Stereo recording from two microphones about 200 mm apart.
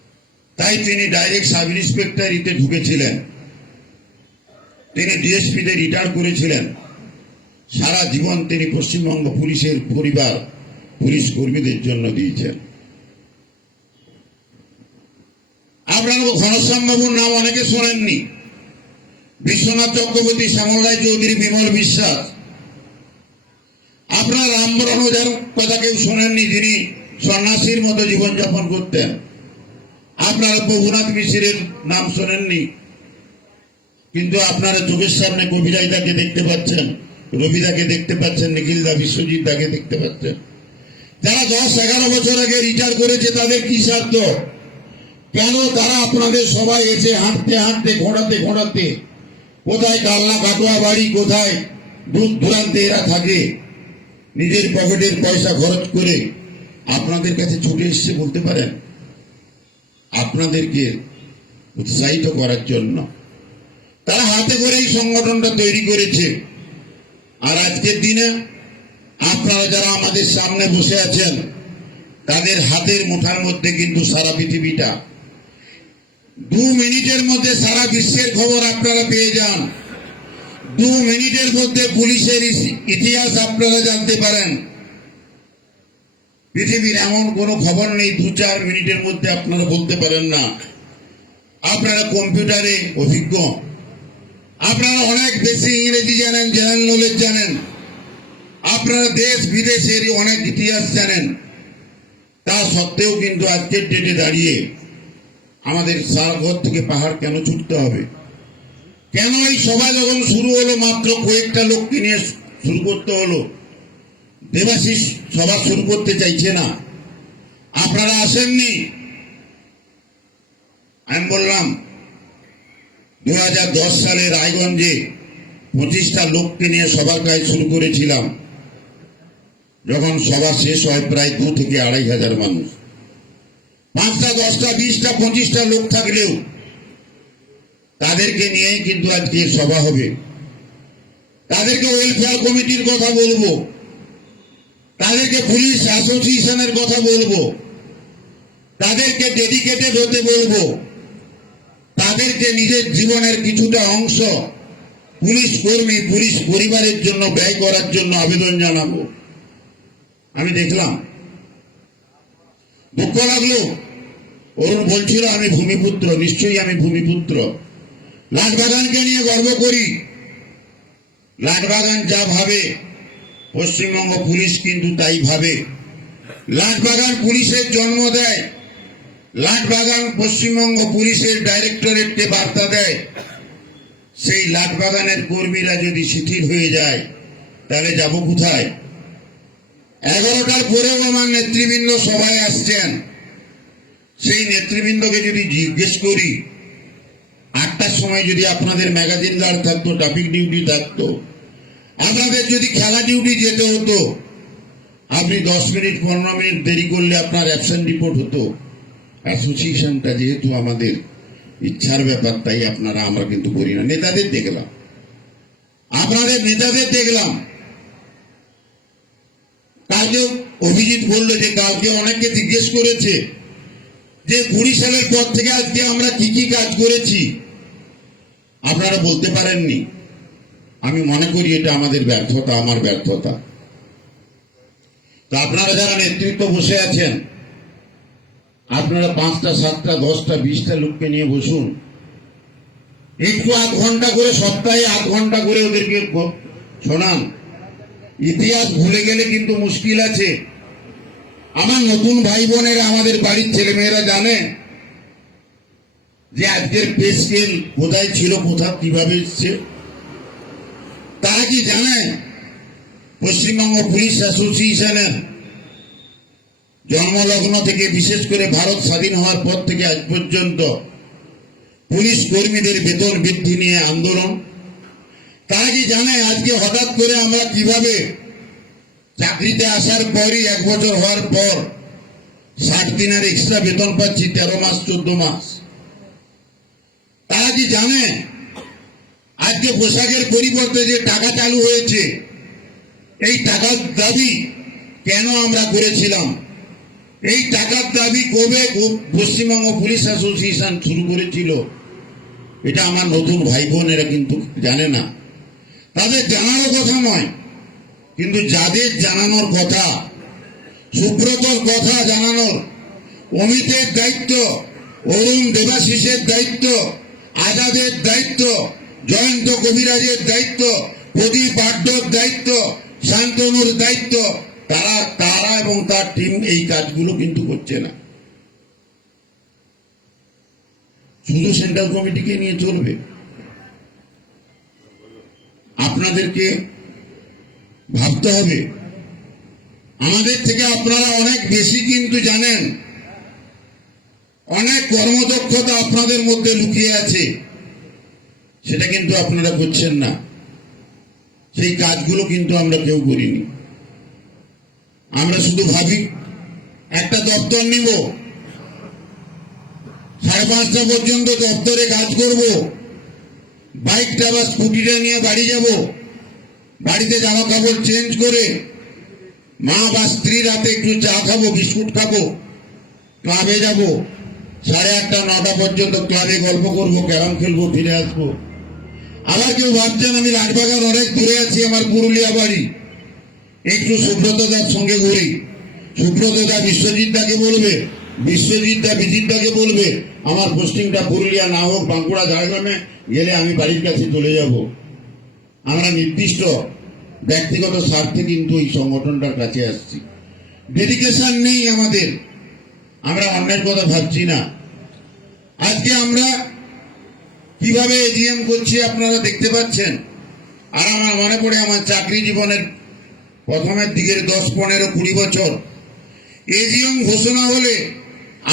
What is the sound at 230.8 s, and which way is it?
A man's voice, 45° right (ahead or behind).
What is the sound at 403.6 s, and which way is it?
A man's voice, 45° right (ahead or behind).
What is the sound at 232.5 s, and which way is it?
A man's voice, 45° right (ahead or behind).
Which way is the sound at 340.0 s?
45° right (ahead or behind).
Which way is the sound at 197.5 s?
45° right (ahead or behind).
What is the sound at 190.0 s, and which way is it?
A man's voice, 45° right (ahead or behind).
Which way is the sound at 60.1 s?
45° right (ahead or behind).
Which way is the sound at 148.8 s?
45° right (ahead or behind).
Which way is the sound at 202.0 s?
45° right (ahead or behind).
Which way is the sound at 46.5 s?
55° right (ahead or behind).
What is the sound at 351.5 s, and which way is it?
A man's voice, 45° right (ahead or behind).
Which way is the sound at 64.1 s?
45° right (ahead or behind).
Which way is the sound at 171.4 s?
45° right (ahead or behind).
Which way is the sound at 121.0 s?
45° right (ahead or behind).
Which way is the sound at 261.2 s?
45° right (ahead or behind).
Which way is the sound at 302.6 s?
45° right (ahead or behind).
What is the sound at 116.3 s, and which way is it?
A man's voice, 45° right (ahead or behind).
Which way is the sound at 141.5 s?
45° right (ahead or behind).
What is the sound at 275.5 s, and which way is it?
A man's voice, 45° right (ahead or behind).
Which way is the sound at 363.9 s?
45° right (ahead or behind).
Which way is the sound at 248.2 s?
55° right (ahead or behind).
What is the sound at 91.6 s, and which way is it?
A man's voice, 45° right (ahead or behind).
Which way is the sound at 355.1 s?
45° right (ahead or behind).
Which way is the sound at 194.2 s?
45° right (ahead or behind).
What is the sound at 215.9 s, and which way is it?
A man's voice, 45° right (ahead or behind).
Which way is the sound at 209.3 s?
45° right (ahead or behind).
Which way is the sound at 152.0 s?
45° right (ahead or behind).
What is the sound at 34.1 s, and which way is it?
A man's voice, 45° right (ahead or behind).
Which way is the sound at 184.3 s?
45° right (ahead or behind).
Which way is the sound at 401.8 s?
45° right (ahead or behind).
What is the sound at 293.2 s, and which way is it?
A man's voice, 45° right (ahead or behind).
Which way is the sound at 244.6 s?
55° right (ahead or behind).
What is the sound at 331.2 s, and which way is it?
A man's voice, 50° right (ahead or behind).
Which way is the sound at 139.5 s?
45° right (ahead or behind).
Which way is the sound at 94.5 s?
45° right (ahead or behind).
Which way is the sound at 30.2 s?
45° right (ahead or behind).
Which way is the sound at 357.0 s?
45° right (ahead or behind).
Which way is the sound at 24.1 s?
45° right (ahead or behind).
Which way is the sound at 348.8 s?
45° right (ahead or behind).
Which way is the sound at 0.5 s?
50° right (ahead or behind).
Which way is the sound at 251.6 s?
55° right (ahead or behind).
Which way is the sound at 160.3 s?
45° right (ahead or behind).